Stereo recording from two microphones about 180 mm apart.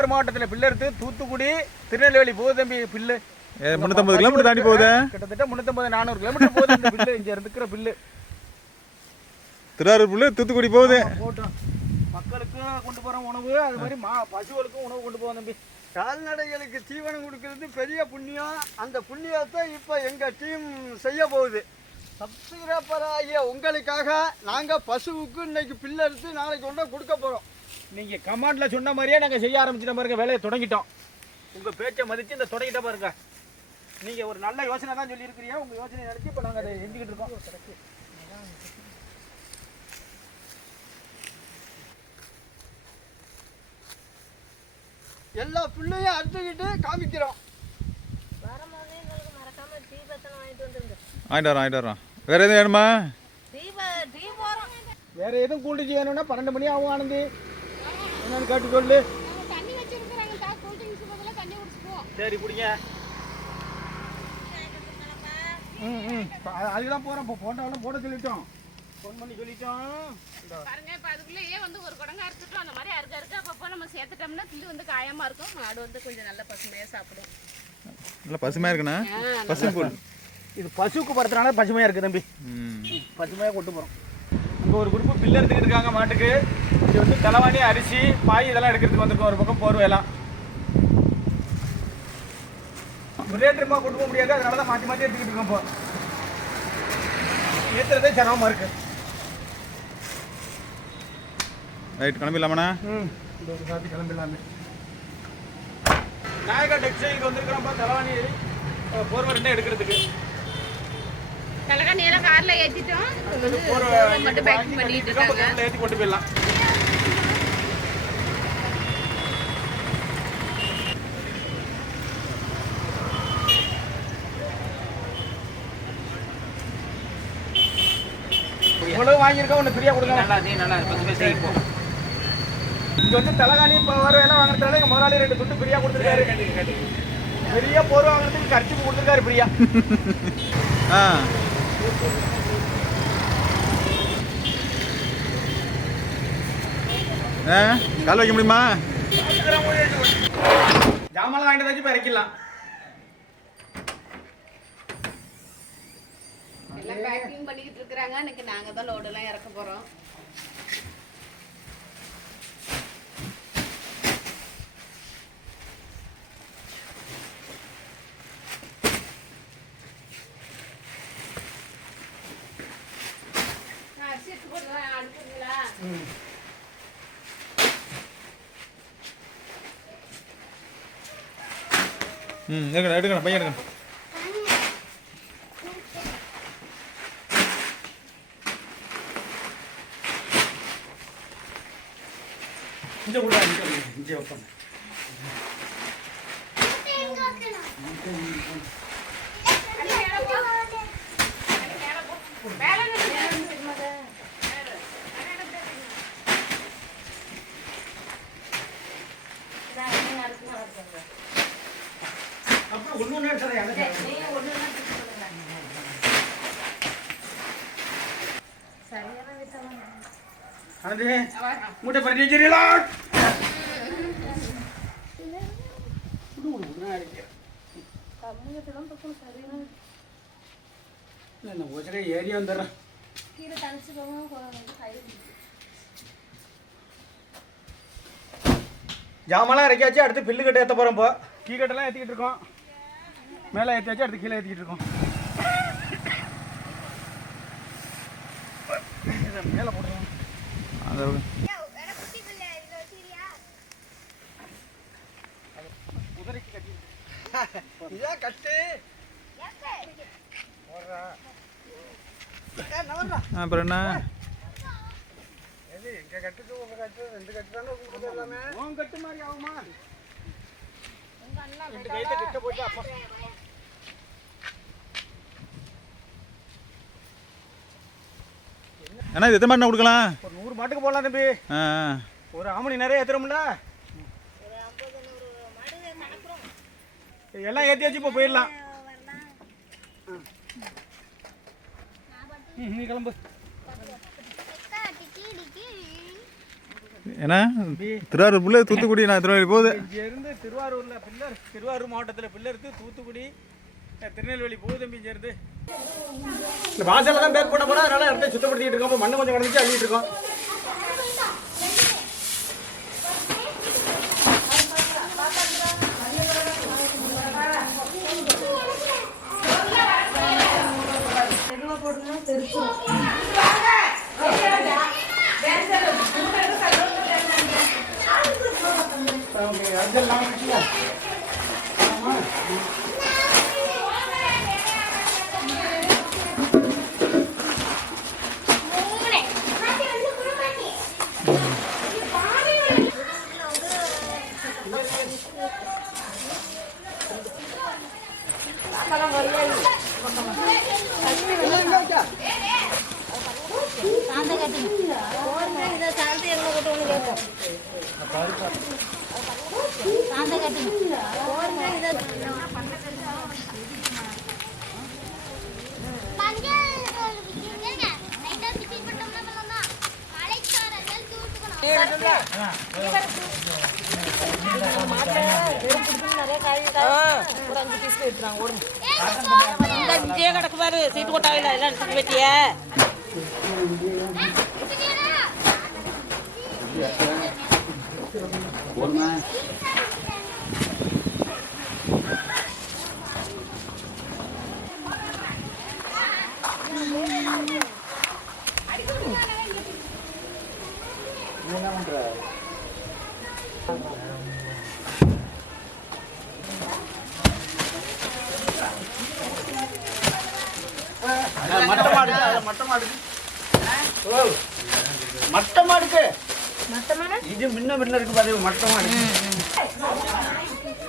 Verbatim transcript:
மாவட்டத்தில் பில்லறுத்து தூத்துக்குடி திருநெல்வேலி போகுது தம்பி பில்லு முன்னூத்தம்பது கிலோமீட்டர் தாண்டி போகுது கிட்டத்தட்ட முன்னூத்தம்பது நானூறு கிலோமீட்டர் போகுது இந்த பில்லு இங்க இருக்கிற பில்லு திருவாரூர் பில்லு தூத்துக்குடி போகுது போட்டோம் மக்களுக்கும் கொண்டு போற உணவு அது மாதிரி மா பசுகளுக்கும் உணவு கொண்டு போவோம் தம்பி கால்நடைகளுக்கு தீவனம் கொடுக்கறது பெரிய புண்ணியம் அந்த புண்ணியத்தை இப்போ எங்கள் டீம் செய்ய போகுது சப்ஸ்கிரைபராகிய உங்களுக்காக நாங்கள் பசுவுக்கு இன்னைக்கு பில்லு எடுத்து நாளைக்கு கொண்டு கொடுக்க போகிறோம் நீங்கள் கமாண்டில் சொன்ன மாதிரியே நாங்கள் செய்ய ஆரம்பிச்சிட்ட பாருங்க வேலையை தொடங்கிட்டோம் உங்கள் பேச்சை மதித்து இந்த தொடங்கிட்ட பாருங்க நீங்கள் ஒரு நல்ல யோசனை தான் சொல்லியிருக்கிறீங்க உங்கள் யோசனை நினச்சி இப்போ நாங்கள் அதை செஞ்சுக்கிட்டு இருக்கோம் எல்லா பிள்ளையும் அறுத்துக்கிட்டு காமிக்கிறோம் வாங்கிட்டு வரோம் வாங்கிட்டு வரோம் வேற எதுவும் வேணுமா வேற எதுவும் கூட்டிச்சு வேணும்னா பன்னெண்டு மணி ஆகும் ஆனந்தி என்னன்னு கேட்டு சொல்லு சரி குடிங்க ம் ம் அதுதான் போகிறோம் இப்போ போட்டோவெல்லாம் போட சொல்லிட்டோம் ஃபோன் பண்ணி சொல்லிட்டோம் பாருங்க இப்போ அதுக்குள்ளேயே வந்து ஒரு குடங்கா அறுத்துட்டோம் அந்த மாதிரி அறுக்க அறுக்க அப்பப்போ நம்ம சேர்த்துட்டோம்னா பில்லு வந்து காயமாக இருக்கும் மாடு வந்து கொஞ்சம் நல்ல பசுமையாக சாப்பிடும் நல்லா பசுமையாக இருக்குண்ணா பசு புல் இது பசுக்கு படுத்துறதுனால பசுமையாக இருக்குது தம்பி பசுமையாக கொண்டு போகிறோம் இங்கே ஒரு குரூப்பு பில்லு எடுத்துக்கிட்டு இருக்காங்க மாட்டுக்கு இது வந்து தலைவாணி அரிசி பாய் இதெல்லாம் எடுக்கிறதுக்கு வந்துருக்கோம் ஒரு பக்கம் போர்வையெல்லாம் ஒரே ட்ரிம்மா கொண்டு போக முடியாது அதனால தான் மாற்றி மாற்றி எடுத்துக்கிட்டு இருக்கோம் இப்போ ஏற்றுறதே சிரமமாக இருக்கு ரைட் கிளம்பிடலாமாண்ணா ம் இந்த ஒரு காப்பி கிளம்பிடலாமே நாயகா டெக்ஸ்டைலுக்கு வந்துருக்கிறோம்ப்பா தலைவாணி போர்வை ரெண்டே எடுக்கிறதுக்கு தலைவாணி எல்லாம் காரில் ஏற்றிட்டோம் போர்வை மட்டும் பேக்கிங் பண்ணிட்டு இருக்காங்க ஏற்றி கொண்டு போயிடலாம் இவ்வளவு வாங்கியிருக்கோம் ஒன்று ஃப்ரீயாக கொடுங்க நல்லா நீ நல்லா இப்போ இங்கே வந்து தலைகாணி இப்போ வர வேலை வாங்குறதுனால எங்கள் முதலாளி ரெண்டு துட்டு ஃப்ரீயாக கொடுத்துருக்காரு பெரிய போர்வை வாங்குறதுக்கு கர்ச்சிப்பு கொடுத்துருக்காரு ஃப்ரீயா ஆ ஆ கால் வைக்க முடியுமா ஜாமான் வாங்கிட்டு வச்சு இப்போ இறக்கிடலாம் எல்லாம் பேக்கிங் பண்ணிக்கிட்டு இருக்கிறாங்க இன்னைக்கு நாங்கள் தான் லோடெல்லாம் இறக்க போகிறோம் அரிசி எடுத்து போட்டுறேன் அடுப்புங்களா ம் ம் எடுக்கணும் எடுக்கணும் பையன் எடுக்கணும் இங்கே கூட இங்கே வைப்பாங்க அப்புறம் ஒன்று அது மூட்டை பறிச்சு வச்சிருக்கீங்களா ഏരിയ എന്താ கீரை ஜாமெல்லாம் இறக்கியாச்சு. அடுத்து பில்லு கட்டை ஏற்ற போகிறோம். இப்போ கீ கட்டெல்லாம் ஏற்றிக்கிட்டு இருக்கோம். மேலே ஏற்றியாச்சு, அடுத்து கீழே ஏற்றிக்கிட்டு இருக்கோம். மேலே போடுறோம். குதிரைக்கு கட்டி இதான் கட்டு அப்புறம் என்ன எங்க கட்டுக்கு உங்க கட்டு ரெண்டு கட்டு தானே உங்களுக்கு எல்லாமே உன் கட்டு மாதிரி ஆகுமா? உங்க அண்ணா ரெண்டு கையில கட்ட போட்டு அப்பா என்ன இது எத்தனை மாட்டு கொடுக்கலாம்? ஒரு நூறு மாட்டுக்கு போடலாம் தம்பி. ஒரு ஆமணி நிறைய ஏத்துறோம்ல. ஒரு ஐம்பது நூறு மாடு கணக்குறோம். எல்லாம் ஏத்தியாச்சு இப்போ போயிடலாம். நீ கிளம்பு. ஏன்னா திருவாரூர் பிள்ளை தூத்துக்குடி நான் திருநெல்வேலி போகுது. இங்கேருந்து திருவாரூரில் பிள்ளர் திருவாரூர் மாவட்டத்தில் பிள்ளருக்கு தூத்துக்குடி திருநெல்வேலி போகுது தம்பி. இங்கேருந்து இந்த வாசலெல்லாம் பேக் பண்ண போனால் அதனால இடத்த சுத்தப்படுத்திட்டு இருக்கோம். இப்போ மண்ணு கொஞ்சம் கிடந்துச்சு அள்ளிட்டு இருக்கோம். கிடக்கு பாரு சீட்டு கொட்டாவில எல்லாம் சுற்றி வச்சிய மட்டமா இருக்கு. இது முன்ன முன்ன இருக்கு பாரு மட்டமா இருக்கு.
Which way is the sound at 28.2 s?
55° right (ahead or behind).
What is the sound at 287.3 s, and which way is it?
Speech, 15° right (ahead or behind).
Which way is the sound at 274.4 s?
Centre (ahead or behind).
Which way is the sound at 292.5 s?
35° right (ahead or behind).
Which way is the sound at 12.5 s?
15° right (ahead or behind).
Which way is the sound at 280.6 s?
15° left (ahead or behind).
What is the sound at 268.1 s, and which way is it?
Speech, 10° left (ahead or behind).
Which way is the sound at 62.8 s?
25° right (ahead or behind).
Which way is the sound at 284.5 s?
40° right (ahead or behind).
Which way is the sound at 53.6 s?
10° left (ahead or behind).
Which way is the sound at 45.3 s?
5° left (ahead or behind).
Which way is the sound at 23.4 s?
5° left (ahead or behind).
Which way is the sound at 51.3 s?
Centre (ahead or behind).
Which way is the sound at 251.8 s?
Centre (ahead or behind).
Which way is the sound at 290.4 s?
50° right (ahead or behind).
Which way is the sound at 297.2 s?
Centre (ahead or behind).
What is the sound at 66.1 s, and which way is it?
Speech, 15° left (ahead or behind).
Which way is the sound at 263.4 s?
10° left (ahead or behind).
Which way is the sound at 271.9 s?
Centre (ahead or behind).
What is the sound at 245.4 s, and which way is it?
Vehicle, 10° left (ahead or behind).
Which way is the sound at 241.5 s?
5° left (ahead or behind).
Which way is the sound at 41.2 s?
40° right (ahead or behind).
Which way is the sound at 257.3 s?
25° left (ahead or behind).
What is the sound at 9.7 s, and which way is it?
Speech, centre (ahead or behind).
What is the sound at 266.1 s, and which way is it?
Speech, 5° right (ahead or behind).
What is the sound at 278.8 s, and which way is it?
Speech, centre (ahead or behind).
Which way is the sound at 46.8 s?
Centre (ahead or behind).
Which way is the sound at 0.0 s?
10° left (ahead or behind).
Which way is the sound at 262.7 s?
20° left (ahead or behind).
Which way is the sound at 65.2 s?
30° left (ahead or behind).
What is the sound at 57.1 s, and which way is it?
Vehicle, 60° right (ahead or behind).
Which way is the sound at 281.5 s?
5° left (ahead or behind).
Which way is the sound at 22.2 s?
5° left (ahead or behind).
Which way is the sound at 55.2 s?
15° right (ahead or behind).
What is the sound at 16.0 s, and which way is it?
Speech, 5° left (ahead or behind).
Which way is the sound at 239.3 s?
20° left (ahead or behind).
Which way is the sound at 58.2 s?
25° right (ahead or behind).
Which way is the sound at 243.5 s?
15° left (ahead or behind).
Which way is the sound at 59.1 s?
35° left (ahead or behind).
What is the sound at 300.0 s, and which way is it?
Speech, 10° right (ahead or behind).